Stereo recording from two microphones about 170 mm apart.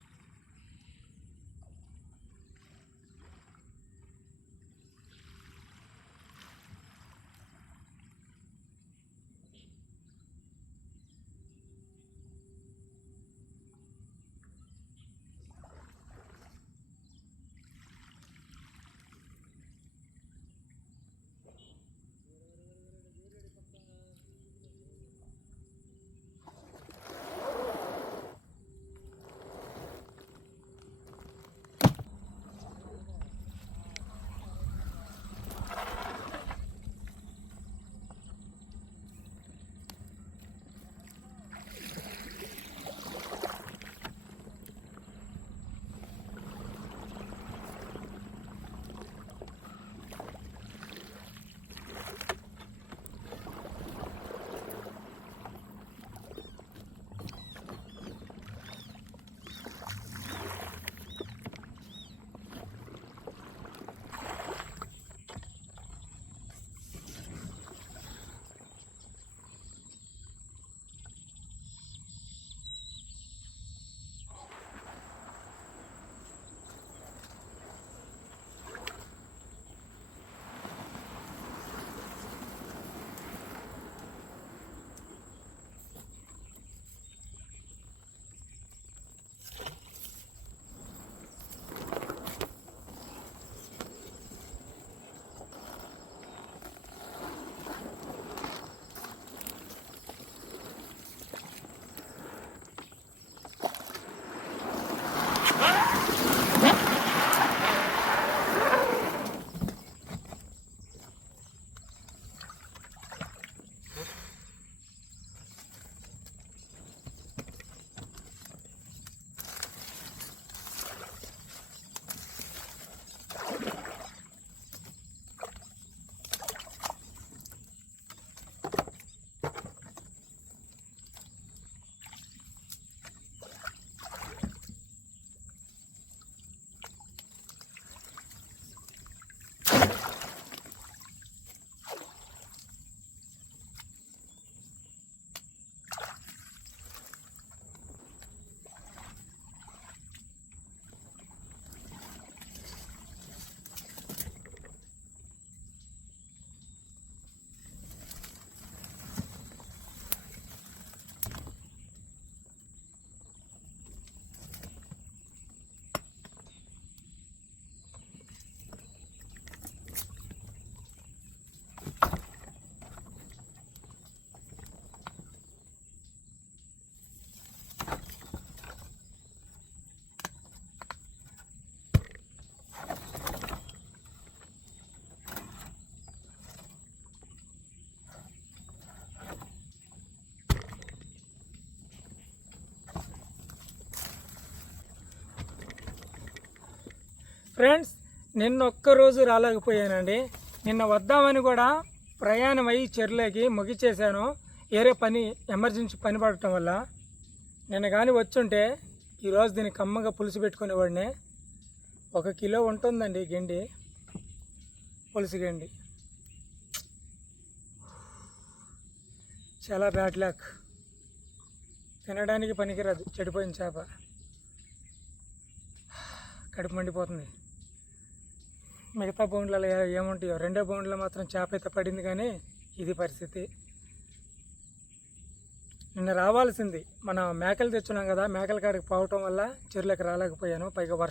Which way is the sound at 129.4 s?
15° right (ahead or behind).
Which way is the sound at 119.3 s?
15° left (ahead or behind).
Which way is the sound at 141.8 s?
25° left (ahead or behind).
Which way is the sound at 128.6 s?
20° right (ahead or behind).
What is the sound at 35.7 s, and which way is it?
Horse, 5° left (ahead or behind).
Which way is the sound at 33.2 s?
Centre (ahead or behind).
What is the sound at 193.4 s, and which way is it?
Horse, 20° right (ahead or behind).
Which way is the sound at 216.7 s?
Centre (ahead or behind).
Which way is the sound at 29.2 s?
25° left (ahead or behind).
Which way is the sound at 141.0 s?
40° left (ahead or behind).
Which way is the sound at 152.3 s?
5° left (ahead or behind).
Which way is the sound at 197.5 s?
5° left (ahead or behind).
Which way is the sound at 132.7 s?
15° left (ahead or behind).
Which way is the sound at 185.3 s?
Centre (ahead or behind).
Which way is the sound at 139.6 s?
20° left (ahead or behind).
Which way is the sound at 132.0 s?
30° left (ahead or behind).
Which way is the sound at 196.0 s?
Centre (ahead or behind).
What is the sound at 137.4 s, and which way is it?
Liquid, 15° left (ahead or behind).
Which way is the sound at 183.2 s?
15° left (ahead or behind).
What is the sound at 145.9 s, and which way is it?
Splash, 15° left (ahead or behind).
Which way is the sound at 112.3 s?
5° left (ahead or behind).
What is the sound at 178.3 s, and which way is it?
Horse, 20° left (ahead or behind).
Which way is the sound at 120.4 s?
20° left (ahead or behind).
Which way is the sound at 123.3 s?
15° left (ahead or behind).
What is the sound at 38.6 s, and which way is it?
Music, 25° right (ahead or behind).